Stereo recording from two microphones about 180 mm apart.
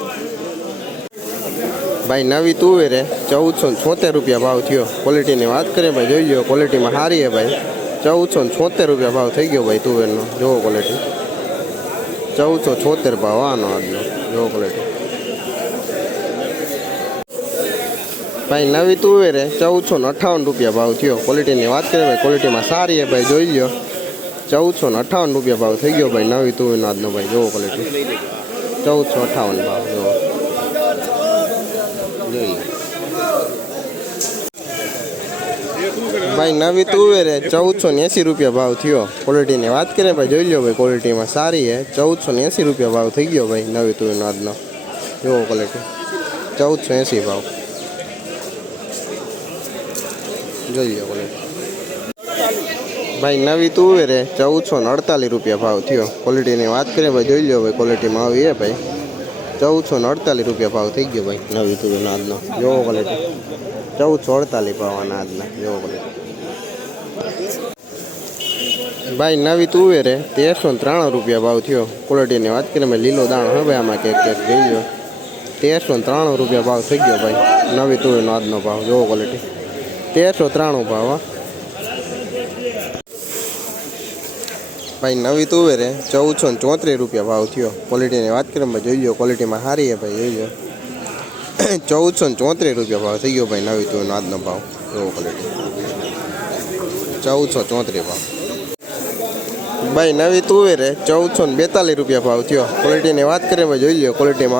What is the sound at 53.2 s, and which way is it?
Speech, 10° left (ahead or behind).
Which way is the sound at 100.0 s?
5° right (ahead or behind).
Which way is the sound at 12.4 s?
5° right (ahead or behind).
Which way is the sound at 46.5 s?
5° right (ahead or behind).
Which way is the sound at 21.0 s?
5° left (ahead or behind).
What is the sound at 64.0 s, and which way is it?
Speech, 15° left (ahead or behind).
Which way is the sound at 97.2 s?
5° left (ahead or behind).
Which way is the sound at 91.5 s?
5° left (ahead or behind).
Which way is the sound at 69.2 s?
5° right (ahead or behind).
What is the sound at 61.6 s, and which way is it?
Speech, 35° left (ahead or behind).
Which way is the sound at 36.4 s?
Centre (ahead or behind).